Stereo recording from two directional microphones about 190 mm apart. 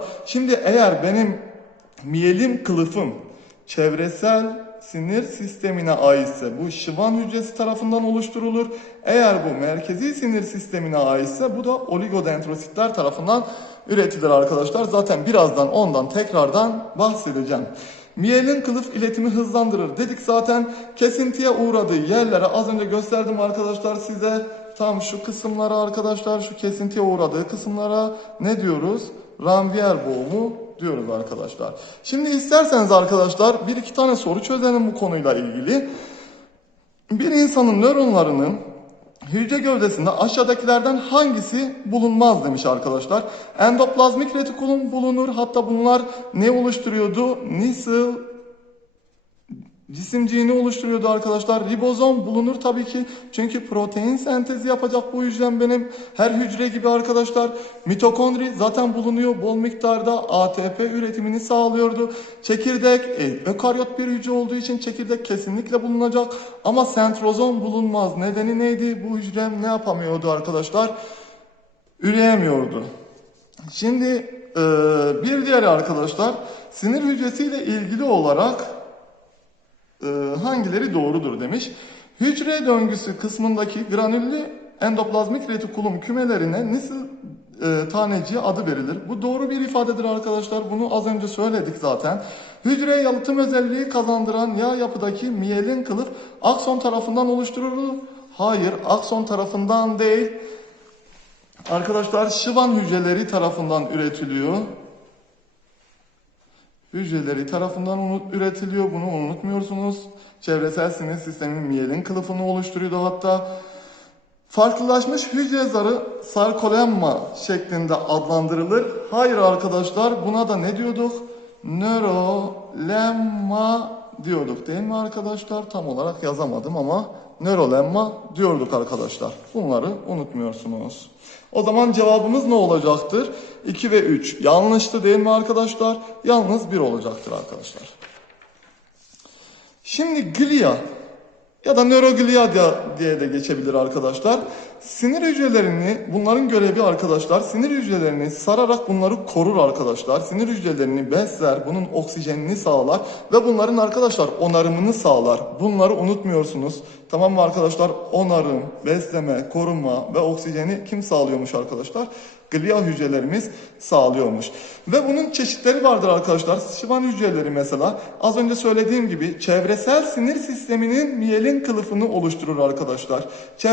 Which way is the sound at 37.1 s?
20° left (ahead or behind).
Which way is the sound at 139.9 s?
35° left (ahead or behind).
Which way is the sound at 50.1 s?
30° left (ahead or behind).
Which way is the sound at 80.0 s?
20° left (ahead or behind).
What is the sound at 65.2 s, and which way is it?
A man's voice, 25° left (ahead or behind).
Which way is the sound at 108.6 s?
25° left (ahead or behind).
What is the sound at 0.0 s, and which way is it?
A man's voice, 30° left (ahead or behind).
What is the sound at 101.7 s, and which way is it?
A man's voice, 10° left (ahead or behind).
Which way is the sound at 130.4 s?
30° left (ahead or behind).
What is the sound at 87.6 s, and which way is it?
A man's voice, 25° left (ahead or behind).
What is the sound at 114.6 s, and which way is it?
A man's voice, 20° left (ahead or behind).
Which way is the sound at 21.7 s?
30° left (ahead or behind).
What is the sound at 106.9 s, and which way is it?
A man's voice, 25° left (ahead or behind).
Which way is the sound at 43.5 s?
25° left (ahead or behind).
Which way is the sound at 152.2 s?
30° left (ahead or behind).